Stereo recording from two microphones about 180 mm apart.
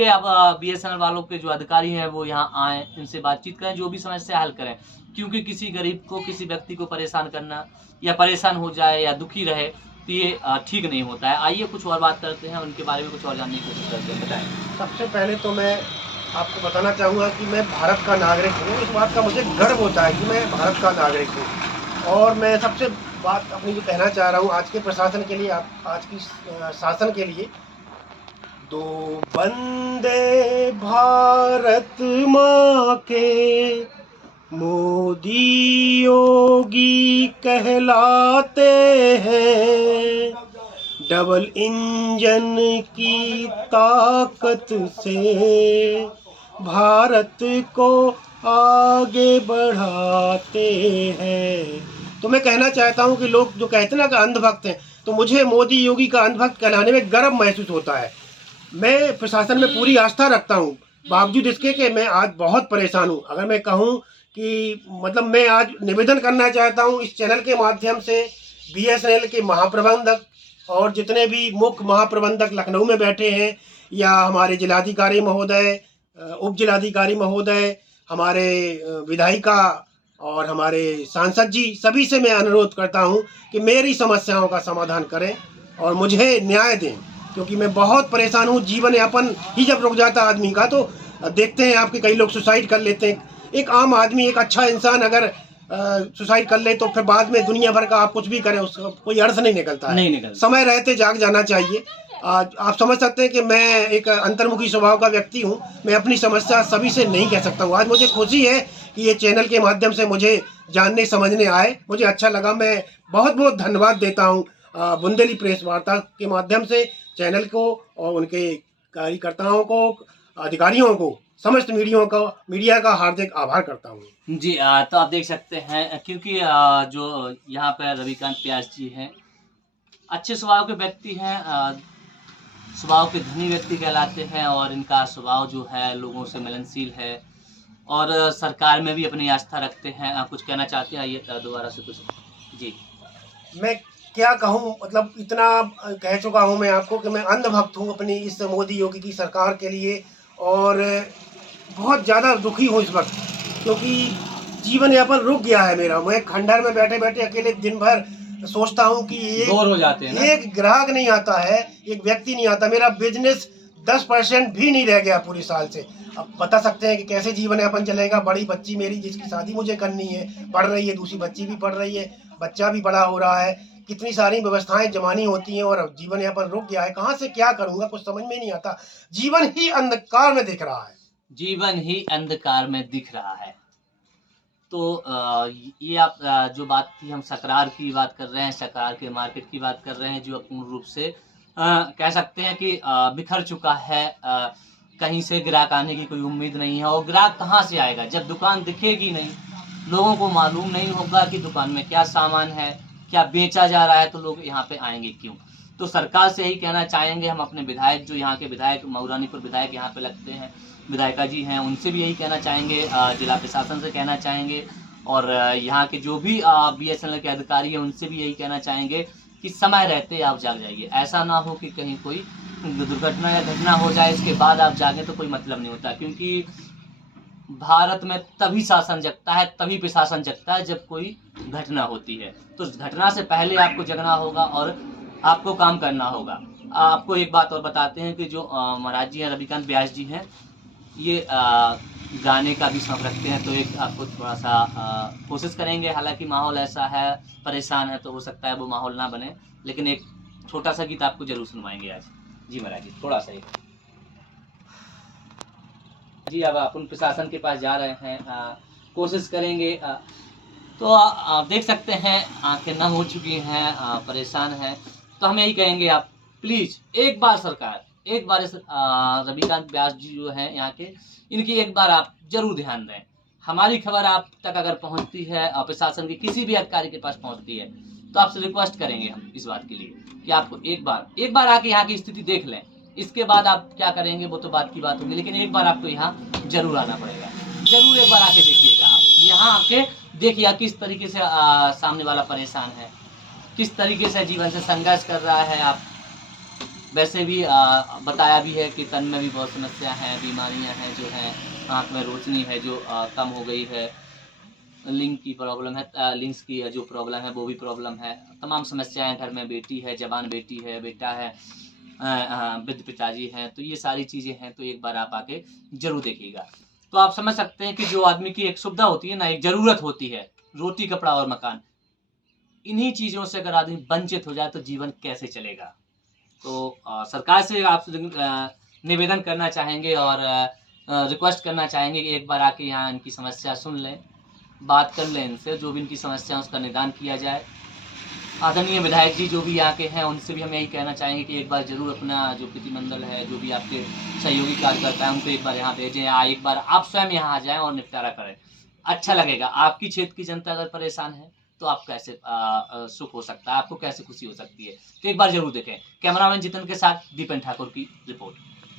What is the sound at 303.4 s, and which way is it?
Speech, 25° left (ahead or behind).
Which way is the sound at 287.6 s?
90° left.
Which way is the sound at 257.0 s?
20° left (ahead or behind).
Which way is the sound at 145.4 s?
5° right (ahead or behind).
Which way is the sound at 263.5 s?
25° left (ahead or behind).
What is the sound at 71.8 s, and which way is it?
A man's voice, centre (ahead or behind).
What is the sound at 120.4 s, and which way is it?
Speech, 5° left (ahead or behind).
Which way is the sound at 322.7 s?
15° left (ahead or behind).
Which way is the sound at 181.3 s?
35° left (ahead or behind).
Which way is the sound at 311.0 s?
15° left (ahead or behind).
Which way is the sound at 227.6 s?
15° left (ahead or behind).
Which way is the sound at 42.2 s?
10° left (ahead or behind).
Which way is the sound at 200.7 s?
15° left (ahead or behind).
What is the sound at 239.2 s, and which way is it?
Speech, 10° left (ahead or behind).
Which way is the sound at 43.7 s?
10° left (ahead or behind).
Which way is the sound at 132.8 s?
10° left (ahead or behind).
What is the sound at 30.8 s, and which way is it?
Speech, centre (ahead or behind).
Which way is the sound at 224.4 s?
15° left (ahead or behind).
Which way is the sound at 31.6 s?
5° left (ahead or behind).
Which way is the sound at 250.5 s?
15° left (ahead or behind).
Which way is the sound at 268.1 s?
25° left (ahead or behind).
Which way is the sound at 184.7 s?
15° left (ahead or behind).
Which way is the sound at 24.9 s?
5° right (ahead or behind).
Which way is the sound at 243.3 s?
15° left (ahead or behind).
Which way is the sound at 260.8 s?
30° left (ahead or behind).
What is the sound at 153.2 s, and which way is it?
Vehicle, 55° left (ahead or behind).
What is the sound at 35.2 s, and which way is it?
Mantra, 35° left (ahead or behind).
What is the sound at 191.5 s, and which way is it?
Speech, 15° left (ahead or behind).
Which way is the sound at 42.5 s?
35° left (ahead or behind).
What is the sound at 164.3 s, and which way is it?
Speech, centre (ahead or behind).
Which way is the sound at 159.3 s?
15° left (ahead or behind).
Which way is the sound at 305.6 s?
25° left (ahead or behind).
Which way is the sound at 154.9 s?
15° right (ahead or behind).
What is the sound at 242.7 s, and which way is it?
A man's voice, 90° left.